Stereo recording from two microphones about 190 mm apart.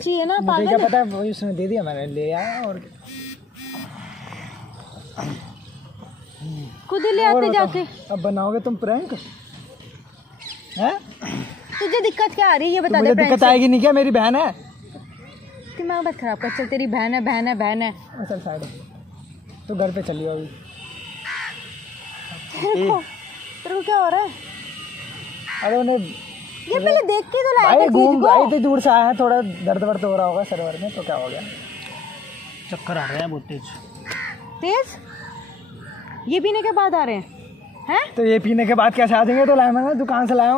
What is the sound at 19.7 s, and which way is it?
Speech, 25° right (ahead or behind).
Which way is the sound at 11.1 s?
10° left (ahead or behind).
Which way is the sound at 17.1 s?
65° right (ahead or behind).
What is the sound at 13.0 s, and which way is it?
Speech, 10° right (ahead or behind).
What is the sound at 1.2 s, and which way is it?
Speech, centre (ahead or behind).